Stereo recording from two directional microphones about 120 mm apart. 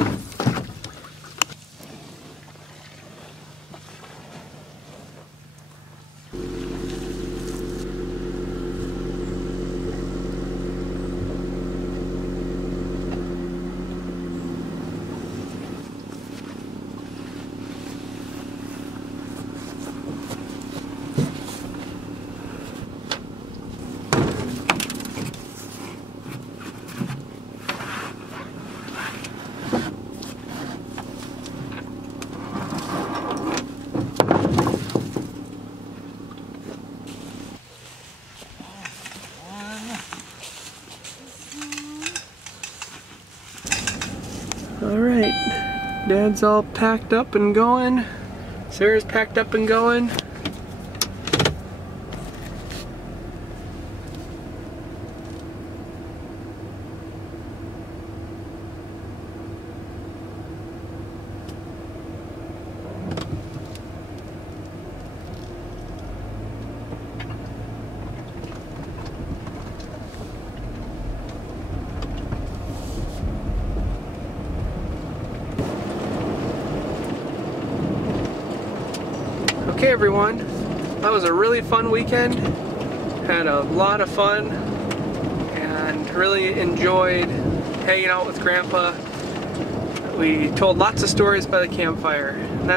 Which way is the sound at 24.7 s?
Centre (ahead or behind).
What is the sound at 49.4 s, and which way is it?
Speech, 10° right (ahead or behind).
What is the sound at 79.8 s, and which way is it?
Speech, 25° right (ahead or behind).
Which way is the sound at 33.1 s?
30° right (ahead or behind).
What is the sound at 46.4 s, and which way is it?
Speech, 25° right (ahead or behind).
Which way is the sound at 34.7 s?
45° right (ahead or behind).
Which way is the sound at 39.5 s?
Centre (ahead or behind).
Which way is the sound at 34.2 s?
40° right (ahead or behind).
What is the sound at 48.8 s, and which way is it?
Speech, 5° right (ahead or behind).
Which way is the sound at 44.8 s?
25° right (ahead or behind).